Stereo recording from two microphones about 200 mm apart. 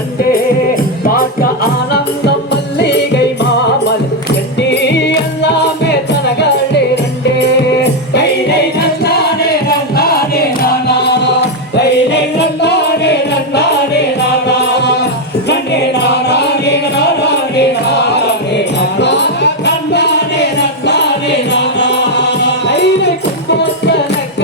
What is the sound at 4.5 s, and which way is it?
Music, 60° left (ahead or behind).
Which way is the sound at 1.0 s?
45° left (ahead or behind).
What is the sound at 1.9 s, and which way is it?
Music, 55° left (ahead or behind).